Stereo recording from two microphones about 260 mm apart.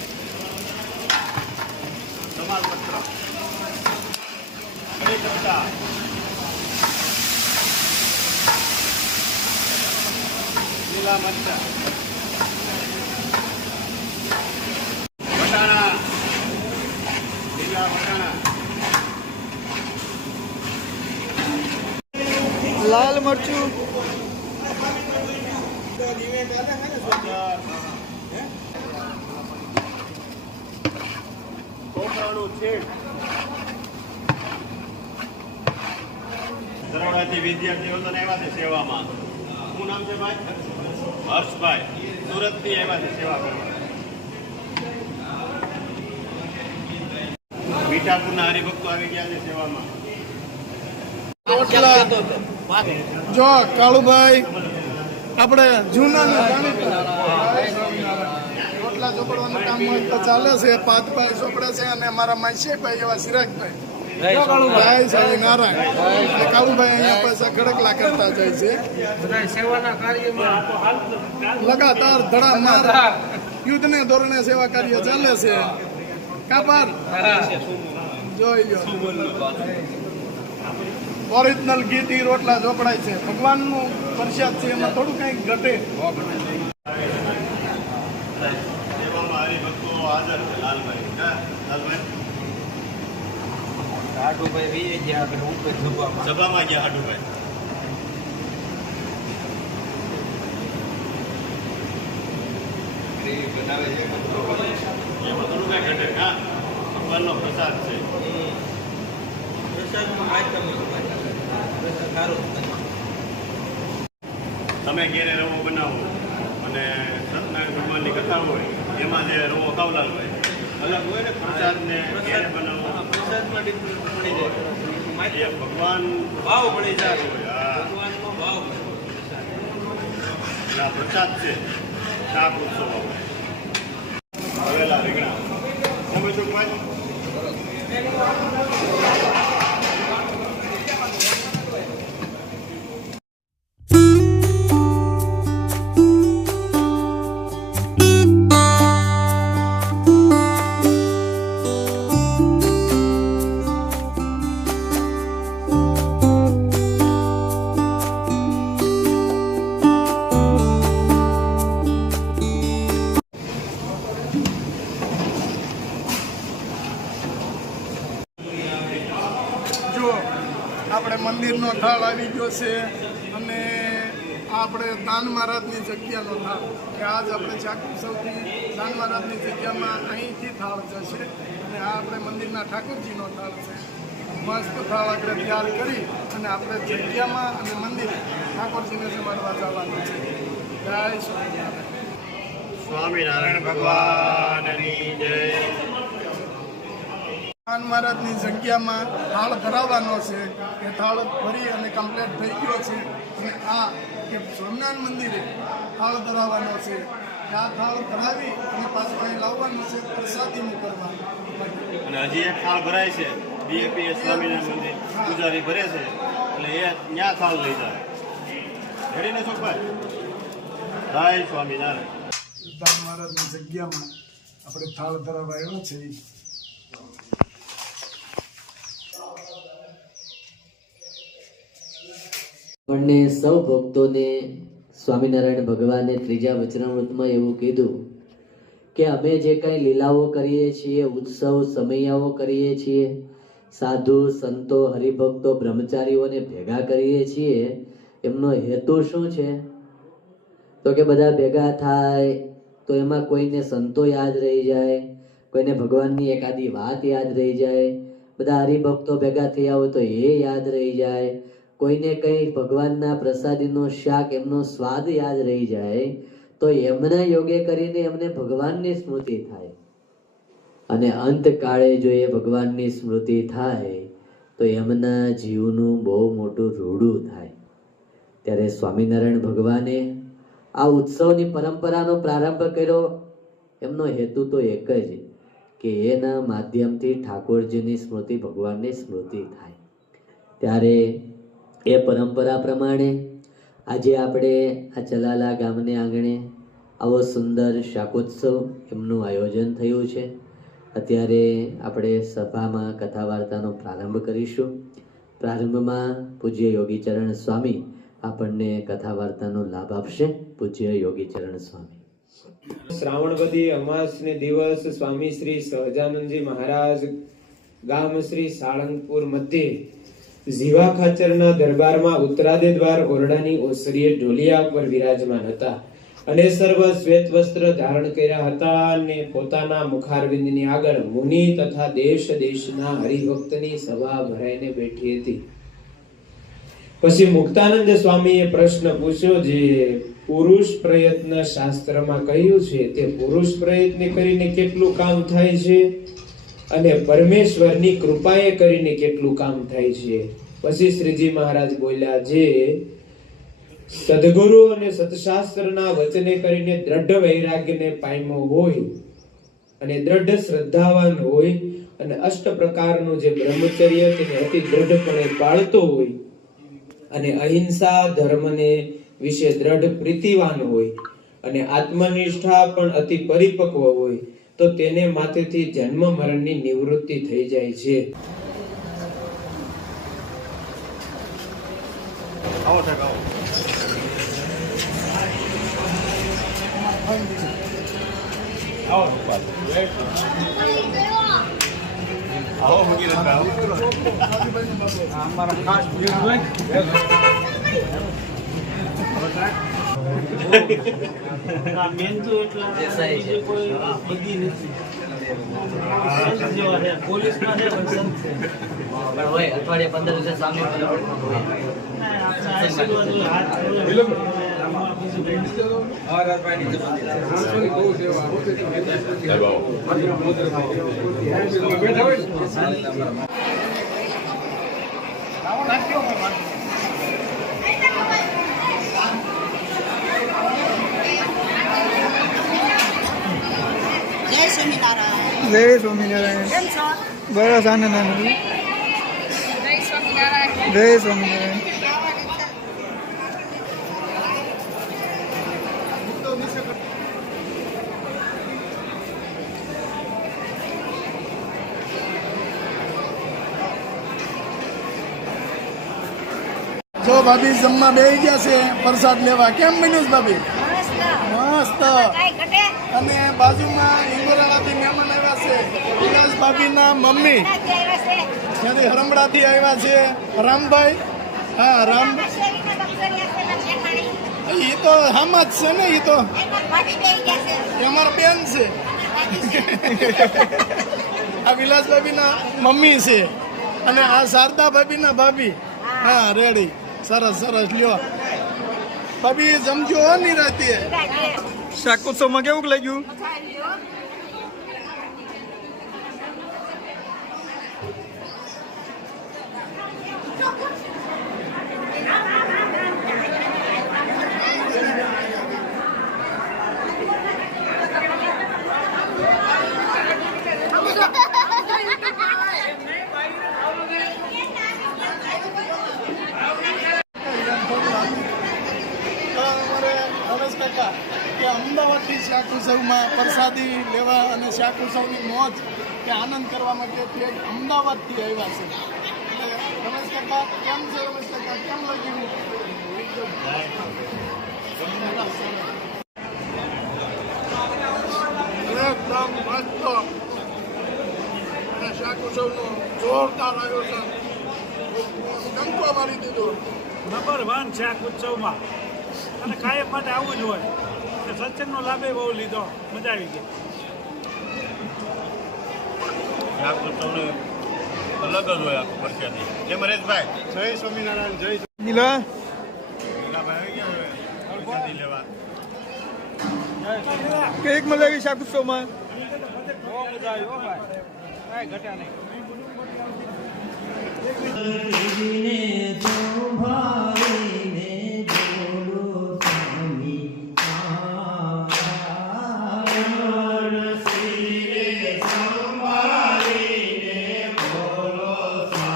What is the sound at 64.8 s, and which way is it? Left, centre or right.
A man's voice, right.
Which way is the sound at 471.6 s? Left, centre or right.
Right.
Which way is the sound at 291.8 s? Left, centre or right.
Centre.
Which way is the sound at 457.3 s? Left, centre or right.
Right.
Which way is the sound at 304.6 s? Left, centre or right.
Centre.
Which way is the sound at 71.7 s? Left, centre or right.
Right.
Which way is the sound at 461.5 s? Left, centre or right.
Centre.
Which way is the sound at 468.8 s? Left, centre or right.
Right.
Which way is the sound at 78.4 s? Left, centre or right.
Right.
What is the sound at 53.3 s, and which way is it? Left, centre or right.
A man's voice, right.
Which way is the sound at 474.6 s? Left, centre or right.
Right.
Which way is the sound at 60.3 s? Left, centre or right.
Right.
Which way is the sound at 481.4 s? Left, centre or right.
Right.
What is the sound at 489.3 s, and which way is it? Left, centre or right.
A man's voice, centre.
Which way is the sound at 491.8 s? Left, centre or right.
Centre.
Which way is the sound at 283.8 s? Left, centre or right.
Centre.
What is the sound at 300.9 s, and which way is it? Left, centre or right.
Speech, centre.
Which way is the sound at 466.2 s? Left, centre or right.
Right.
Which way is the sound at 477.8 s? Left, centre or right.
Right.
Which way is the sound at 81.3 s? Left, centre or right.
Centre.